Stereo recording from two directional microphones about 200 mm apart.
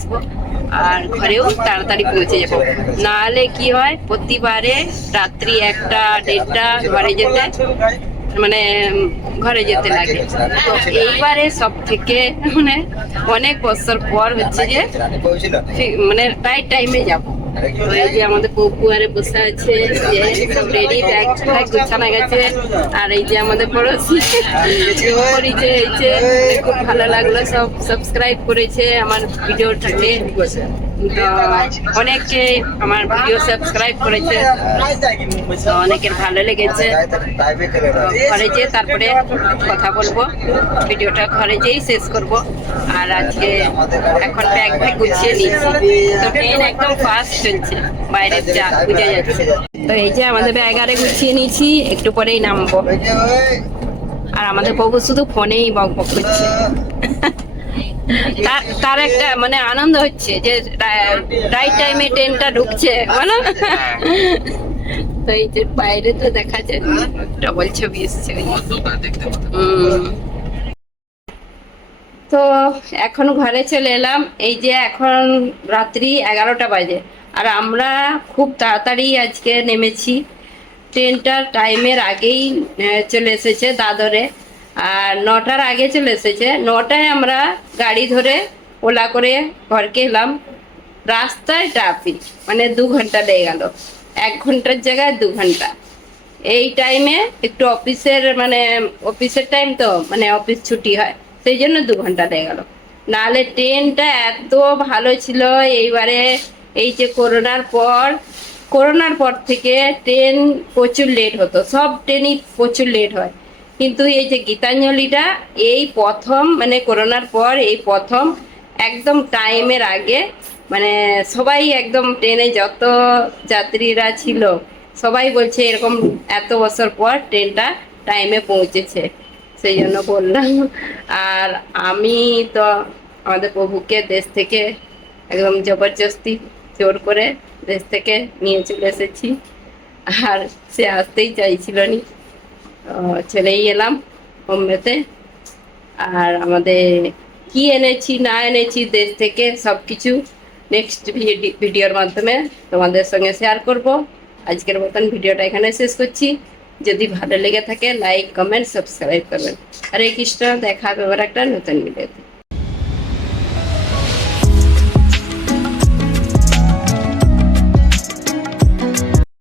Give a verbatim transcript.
আর ঘরেও তাড়াতাড়ি পৌঁছে যাবো। নাহলে কি হয়, প্রতিবারে রাত্রি একটা দেড়টা ঘরে যেতে মানে ঘরে যেতে লাগে। তো এইবারে সব থেকে মানে অনেক বছর পর হচ্ছে যে মানে রাইট টাইমে যাবো। তো এই যে আমাদের পপুয়ারে বসে আছে, সব রেডি, ব্যাগ ব্যাগ গোছানো গেছে। আর এই যে আমাদের পড়োশি পরিচয়, খুব ভালো লাগলো, সব সাবস্ক্রাইব করেছে আমার ভিডিওটাকে। তো অনেকে আমার ভিডিও সাবস্ক্রাইব করেছে, অনেকের ভালো লেগেছে। ঘরে যেয়ে তারপরে কথা বলবো, ভিডিওটা ঘরে যেয়েই শেষ করব। আর আজকে এখন ব্যাগ ব্যাগ গুছিয়ে নিচ্ছি। তো ট্রেন একদম ফাস্ট চলছে, বাইরে যা বুঝে যাচ্ছে। তো এই যে আমাদের ব্যাগ আরে গুছিয়ে নিয়েছি, একটু পরেই নামবো। আর আমাদের বাবু শুধু ফোনেই বক বক করছে। তার একটা মানে আনন্দ হচ্ছে যে রাইট টাইমে ট্রেনটা ঢুকছে, বলো। তো এই যে বাইরে তো দেখা যায় ডবল ছবি এসছে। হম তো এখন ঘরে চলে এলাম। এই যে এখন রাত্রি এগারোটা বাজে, আর আমরা খুব তাড়াতাড়ি আজকে নেমেছি। ট্রেনটা টাইমের আগেই চলে এসেছে দাদরে, আর নটার আগে চলে এসেছে। নটায় আমরা গাড়ি ধরে ওলা করে ঘরকে এলাম। রাস্তায় ট্রাফিক, মানে দু ঘন্টা লেগে গেল, এক ঘন্টার জায়গায় দু ঘন্টা। এই টাইমে একটু অফিসের মানে অফিসের টাইম তো মানে অফিস ছুটি হয়, সেই জন্য দু ঘন্টা লেগে গেল। নাহলে ট্রেনটা এত ভালো ছিল এইবারে। এই যে করোনার পর করোনার পর থেকে ট্রেন প্রচুর লেট হতো, সব ট্রেনই প্রচুর লেট হয়। কিন্তু এই যে গীতাঞ্জলিটা এই প্রথম মানে করোনার পর এই প্রথম একদম টাইমের আগে, মানে সবাই একদম ট্রেনে যত যাত্রীরা ছিল সবাই বলছে এরকম এত বছর পর ট্রেনটা টাইমে পৌঁছেছে, সেই জন্য বললাম। আর আমি তো আমাদের প্রভুকে দেশ থেকে একদম জবরদস্তি জোর করে দেশ থেকে নিয়ে চলে এসেছি, আর সে আসতেই চাইছিল নি, চলেই এলাম বোম্বেতে। আর আমাদের কি এনেছি না এনেছি দেশ থেকে সব কিছু নেক্সট ভিডিওর মাধ্যমে তোমাদের সঙ্গে শেয়ার করব। আজকের মতন ভিডিওটা এখানে শেষ করছি। যদি ভালো লেগে থাকে লাইক কমেন্ট সাবস্ক্রাইব করবেন। হরে কৃষ্ণ, দেখা হবে আবার একটা নতুন ভিডিওতে।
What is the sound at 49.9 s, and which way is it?
A woman's voice, 10° right (ahead or behind).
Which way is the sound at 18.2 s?
20° right (ahead or behind).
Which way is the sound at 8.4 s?
Centre (ahead or behind).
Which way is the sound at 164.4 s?
Centre (ahead or behind).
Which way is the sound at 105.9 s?
10° left (ahead or behind).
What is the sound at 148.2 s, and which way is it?
A woman's voice, 5° left (ahead or behind).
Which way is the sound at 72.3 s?
5° left (ahead or behind).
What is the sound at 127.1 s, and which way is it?
Speech, 5° left (ahead or behind).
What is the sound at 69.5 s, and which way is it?
Speech, centre (ahead or behind).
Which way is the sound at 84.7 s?
5° left (ahead or behind).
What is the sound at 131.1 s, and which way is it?
Speech, 5° left (ahead or behind).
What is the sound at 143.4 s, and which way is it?
Speech, 5° left (ahead or behind).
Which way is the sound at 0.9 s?
Centre (ahead or behind).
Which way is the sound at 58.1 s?
Centre (ahead or behind).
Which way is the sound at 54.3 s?
10° left (ahead or behind).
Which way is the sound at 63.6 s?
5° left (ahead or behind).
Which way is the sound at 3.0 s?
Centre (ahead or behind).